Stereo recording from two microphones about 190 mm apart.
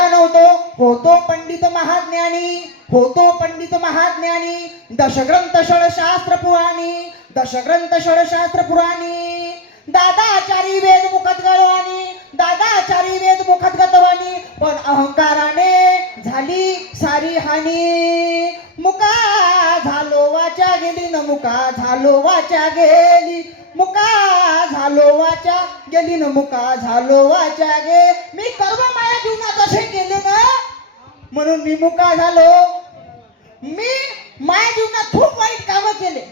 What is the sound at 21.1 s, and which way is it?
Child singing, 50° left (ahead or behind).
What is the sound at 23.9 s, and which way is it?
Child singing, 45° left (ahead or behind).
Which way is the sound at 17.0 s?
50° left (ahead or behind).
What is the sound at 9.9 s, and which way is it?
Child singing, 45° left (ahead or behind).